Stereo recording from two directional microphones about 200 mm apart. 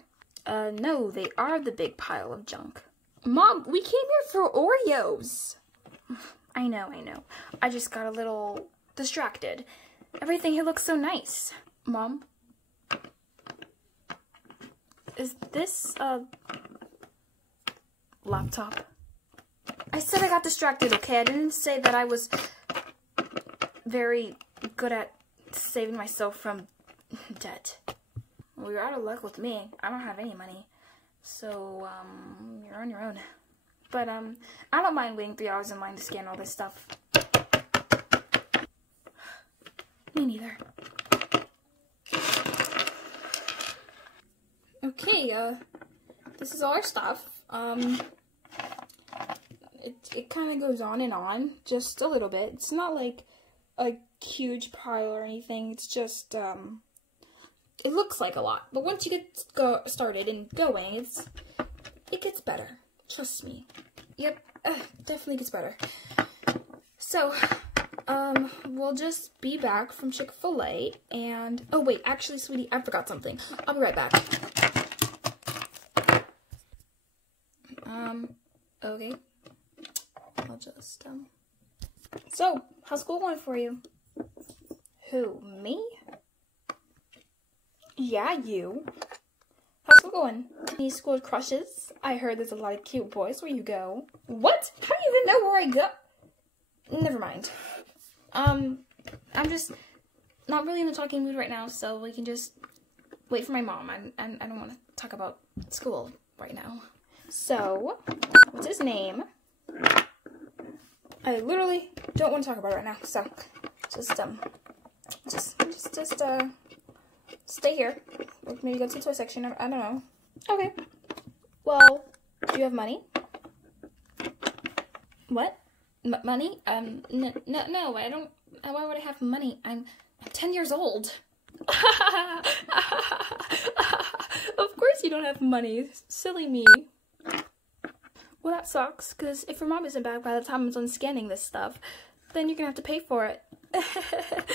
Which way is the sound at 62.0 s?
25° right (ahead or behind).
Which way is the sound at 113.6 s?
15° left (ahead or behind).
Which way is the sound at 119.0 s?
15° right (ahead or behind).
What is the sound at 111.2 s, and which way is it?
A woman's voice, 20° right (ahead or behind).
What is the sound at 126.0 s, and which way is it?
A woman's voice, 20° right (ahead or behind).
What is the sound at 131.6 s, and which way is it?
Laughter, 5° right (ahead or behind).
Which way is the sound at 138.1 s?
10° right (ahead or behind).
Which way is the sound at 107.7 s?
Centre (ahead or behind).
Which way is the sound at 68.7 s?
15° right (ahead or behind).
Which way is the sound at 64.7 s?
20° right (ahead or behind).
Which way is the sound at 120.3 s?
Centre (ahead or behind).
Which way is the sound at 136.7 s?
Centre (ahead or behind).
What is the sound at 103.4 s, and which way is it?
A woman's voice, 15° right (ahead or behind).